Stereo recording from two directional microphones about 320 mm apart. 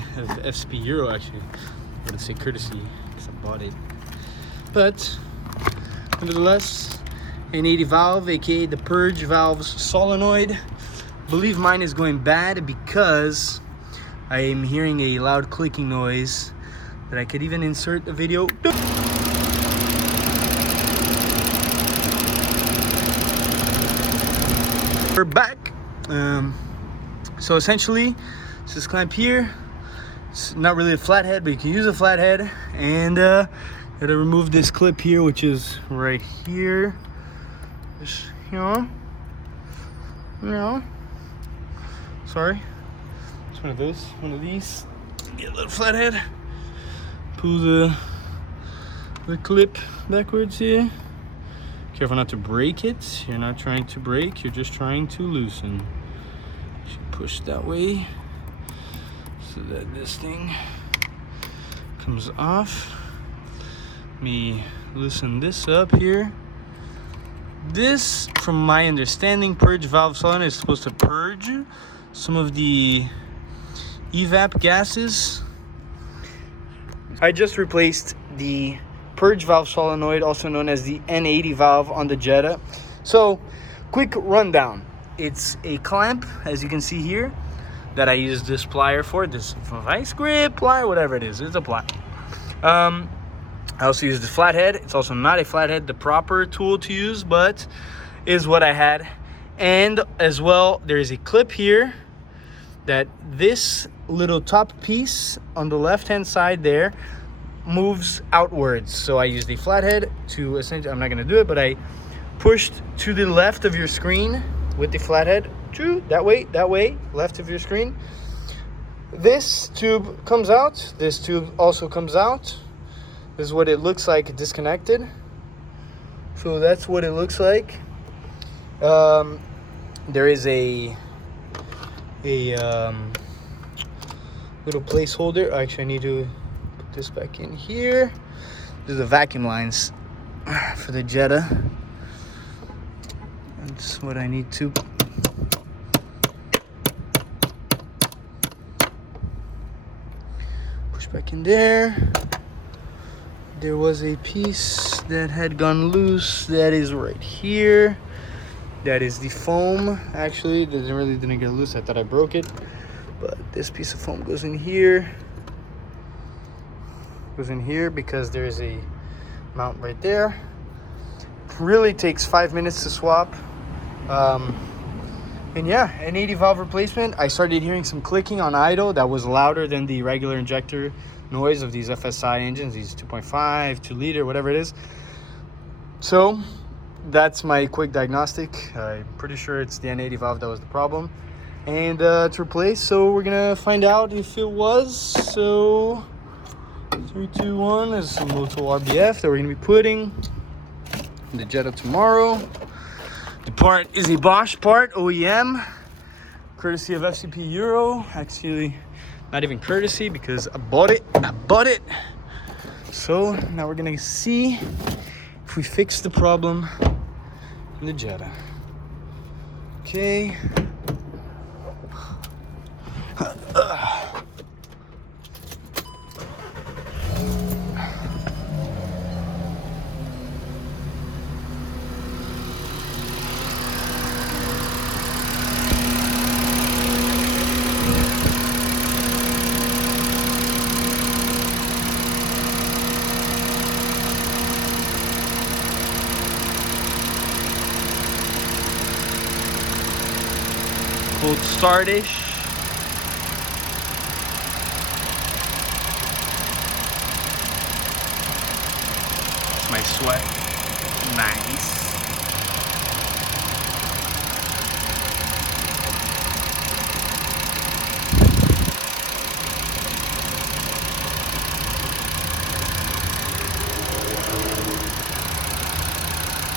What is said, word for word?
F S P Euro actually. I wouldn't say courtesy because I bought it. But nevertheless, an eighty valve, aka the purge valves solenoid. I believe mine is going bad because I am hearing a loud clicking noise that I could even insert a video. We're back. Um, so essentially, it's this clamp here. It's not really a flathead, but you can use a flathead. And uh, gotta remove this clip here, which is right here. Just, you know, you know. Sorry, it's one of those, one of these. Get a little flathead. Pull the the clip backwards here. Careful not to break it. You're not trying to break, you're just trying to loosen. Should push that way so that this thing comes off. Let me loosen this up here. This, from my understanding, purge valve solenoid is supposed to purge some of the evap gases. I just replaced the purge valve solenoid, also known as the N eighty valve, on the Jetta. So, quick rundown. It's a clamp, as you can see here, that I use this plier for, this vice grip plier, whatever it is. It's a plier. Um, I also use the flathead. It's also not a flathead, the proper tool to use, but is what I had. And as well, there is a clip here that this little top piece on the left-hand side there moves outwards. So I use the flathead to essentially, I'm not gonna do it, but I pushed to the left of your screen with the flathead, true, that way, that way, left of your screen. This tube comes out, this tube also comes out. This is what it looks like disconnected. So that's what it looks like. Um, there is a a um, little placeholder. Actually, I need to put this back in here. These are the vacuum lines for the Jetta. That's what I need to. Push back in there. There was a piece that had gone loose. That is right here. That is the foam. Actually, it didn't really didn't get loose. I thought I broke it, but this piece of foam goes in here. Goes in here because there is a mount right there. It really takes five minutes to swap. Um, and yeah, an eighty valve replacement. I started hearing some clicking on idle that was louder than the regular injector noise of these F S I engines, these two point five, two liter, whatever it is. So that's my quick diagnostic. I'm pretty sure it's the N eighty valve that was the problem and uh, to replace. So we're gonna find out if it was. So three, two, one is some Motul R B F that we're gonna be putting in the Jetta tomorrow. The part is a Bosch part, O E M, courtesy of F C P Euro. Actually, not even courtesy because I bought it. I bought it. So now we're gonna see if we fix the problem in the Jetta. Okay. Cold start-ish. It's my sweat. Nice.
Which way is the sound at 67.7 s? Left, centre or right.
Centre.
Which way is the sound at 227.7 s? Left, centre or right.
Centre.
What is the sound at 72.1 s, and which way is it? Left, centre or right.
Speech, centre.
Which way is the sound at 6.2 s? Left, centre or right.
Centre.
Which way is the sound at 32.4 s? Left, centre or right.
Right.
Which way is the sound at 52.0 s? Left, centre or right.
Centre.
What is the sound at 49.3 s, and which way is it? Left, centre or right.
Speech, centre.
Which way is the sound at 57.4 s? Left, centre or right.
Centre.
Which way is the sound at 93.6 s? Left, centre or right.
Centre.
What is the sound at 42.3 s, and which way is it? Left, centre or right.
Speech, centre.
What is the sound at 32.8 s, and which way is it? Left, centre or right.
Speech, centre.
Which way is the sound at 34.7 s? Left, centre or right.
Right.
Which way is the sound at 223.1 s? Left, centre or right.
Centre.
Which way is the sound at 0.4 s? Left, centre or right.
Centre.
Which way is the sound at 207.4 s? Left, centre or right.
Centre.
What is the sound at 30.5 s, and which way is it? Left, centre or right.
Speech, centre.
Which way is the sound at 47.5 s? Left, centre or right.
Centre.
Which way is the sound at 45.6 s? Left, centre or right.
Centre.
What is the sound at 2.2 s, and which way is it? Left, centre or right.
Speech, centre.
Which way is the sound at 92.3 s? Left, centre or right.
Centre.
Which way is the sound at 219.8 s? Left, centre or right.
Centre.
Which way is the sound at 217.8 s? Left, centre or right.
Centre.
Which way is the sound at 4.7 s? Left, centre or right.
Centre.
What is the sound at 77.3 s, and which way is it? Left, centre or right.
Speech, centre.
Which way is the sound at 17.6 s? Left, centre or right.
Centre.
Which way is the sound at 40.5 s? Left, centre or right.
Centre.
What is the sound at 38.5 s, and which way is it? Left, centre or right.
Speech, centre.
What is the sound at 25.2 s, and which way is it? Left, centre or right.
Speech, centre.